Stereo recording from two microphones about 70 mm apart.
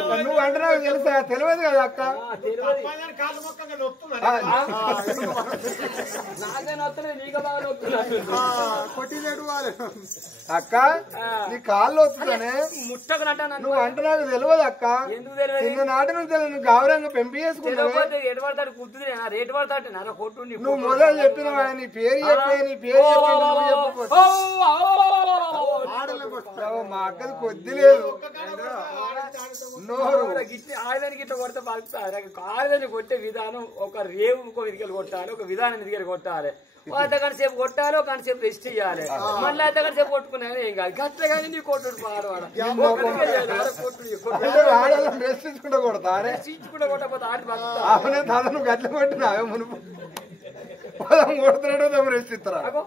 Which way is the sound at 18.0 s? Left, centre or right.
Left.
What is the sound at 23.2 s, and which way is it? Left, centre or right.
A man's voice, left.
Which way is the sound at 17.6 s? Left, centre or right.
Left.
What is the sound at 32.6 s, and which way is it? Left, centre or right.
A man's voice, left.